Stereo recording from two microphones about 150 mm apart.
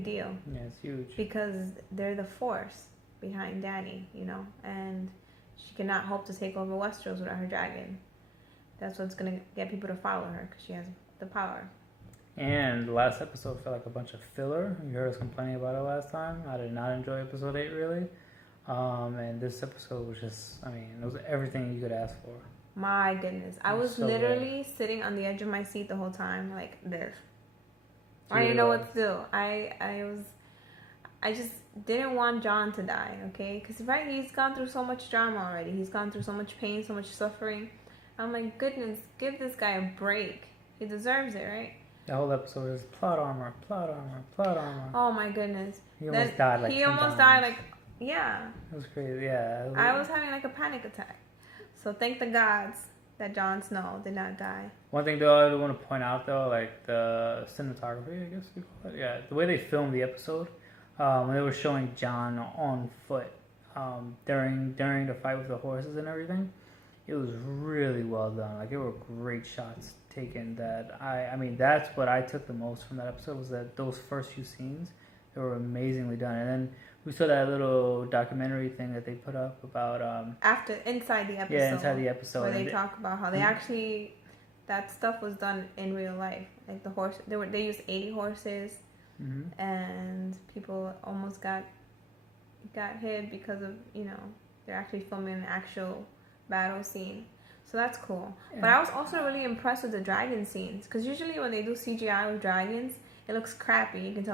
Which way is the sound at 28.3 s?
20° right (ahead or behind).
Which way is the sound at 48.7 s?
15° left (ahead or behind).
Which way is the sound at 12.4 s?
15° left (ahead or behind).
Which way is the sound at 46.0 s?
15° left (ahead or behind).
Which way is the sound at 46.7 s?
30° right (ahead or behind).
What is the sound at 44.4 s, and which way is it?
A woman's voice, 25° right (ahead or behind).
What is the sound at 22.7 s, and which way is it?
Speech, 25° right (ahead or behind).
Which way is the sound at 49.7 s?
20° right (ahead or behind).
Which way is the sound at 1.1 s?
20° right (ahead or behind).